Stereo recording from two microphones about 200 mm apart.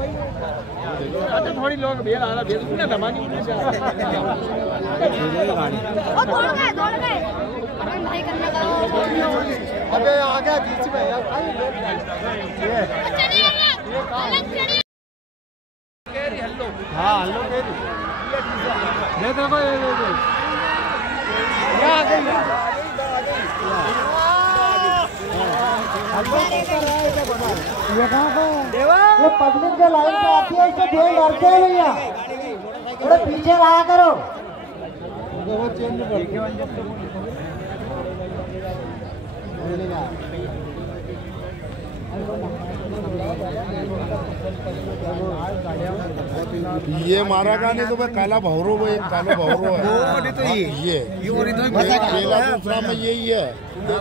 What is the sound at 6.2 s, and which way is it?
Speech, 10° left (ahead or behind).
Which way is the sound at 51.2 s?
65° right (ahead or behind).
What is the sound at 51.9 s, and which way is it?
A man's voice, 50° right (ahead or behind).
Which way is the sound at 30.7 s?
35° left (ahead or behind).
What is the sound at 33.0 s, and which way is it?
Speech, 15° left (ahead or behind).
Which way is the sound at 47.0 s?
45° right (ahead or behind).